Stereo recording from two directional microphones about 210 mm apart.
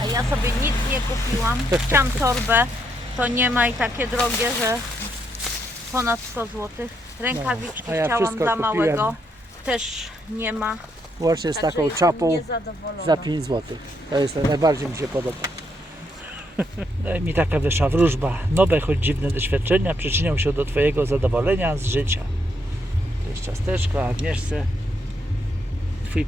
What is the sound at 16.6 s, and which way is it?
Speech, 5° right (ahead or behind).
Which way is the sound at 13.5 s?
20° right (ahead or behind).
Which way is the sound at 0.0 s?
15° right (ahead or behind).